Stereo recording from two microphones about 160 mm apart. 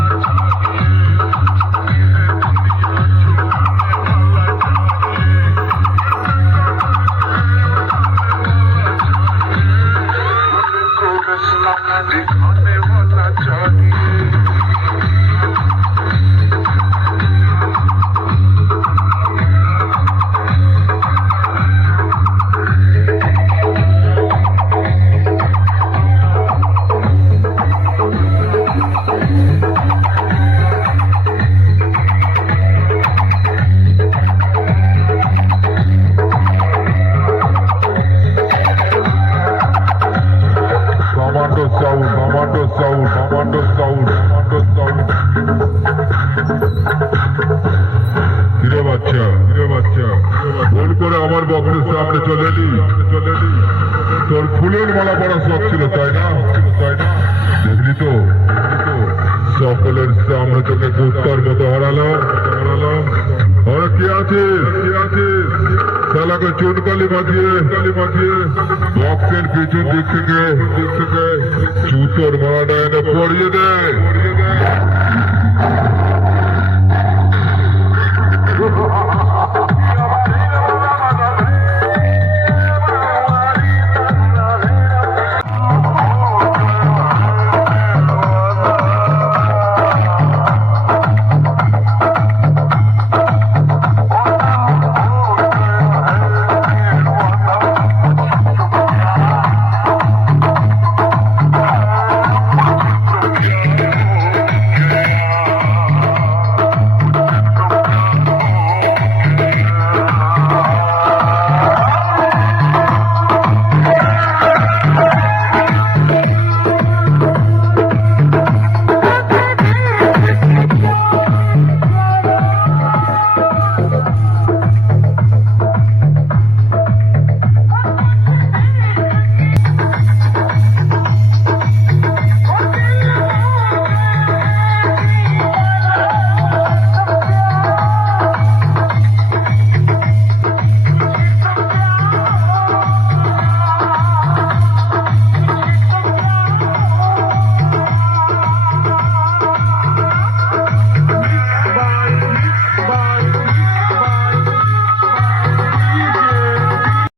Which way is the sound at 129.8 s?
55° right (ahead or behind).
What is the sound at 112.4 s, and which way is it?
Music, 5° right (ahead or behind).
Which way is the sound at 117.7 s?
Centre (ahead or behind).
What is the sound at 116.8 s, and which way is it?
Music, 20° left (ahead or behind).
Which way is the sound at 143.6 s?
25° right (ahead or behind).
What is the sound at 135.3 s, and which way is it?
Music, 40° right (ahead or behind).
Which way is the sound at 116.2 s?
45° left (ahead or behind).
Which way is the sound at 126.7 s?
40° left (ahead or behind).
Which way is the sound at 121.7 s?
35° left (ahead or behind).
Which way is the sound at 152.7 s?
50° right (ahead or behind).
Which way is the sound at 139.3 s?
50° right (ahead or behind).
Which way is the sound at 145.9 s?
50° right (ahead or behind).